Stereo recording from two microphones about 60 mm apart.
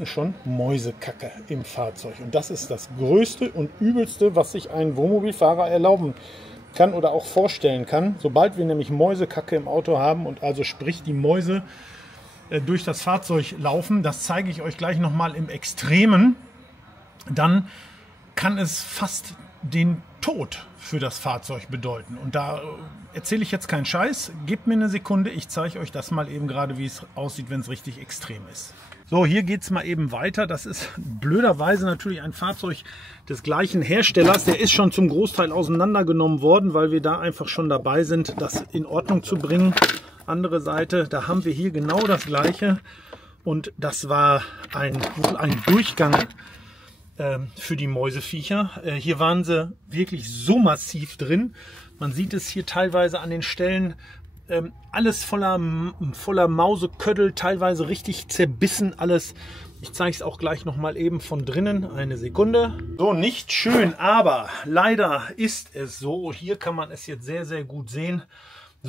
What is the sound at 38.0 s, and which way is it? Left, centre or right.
Speech, centre.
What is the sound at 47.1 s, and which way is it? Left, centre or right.
Speech, centre.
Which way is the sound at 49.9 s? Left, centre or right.
Right.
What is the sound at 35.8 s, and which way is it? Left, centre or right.
Speech, right.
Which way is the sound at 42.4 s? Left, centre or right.
Centre.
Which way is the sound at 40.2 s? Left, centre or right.
Centre.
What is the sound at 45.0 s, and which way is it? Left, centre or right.
Speech, centre.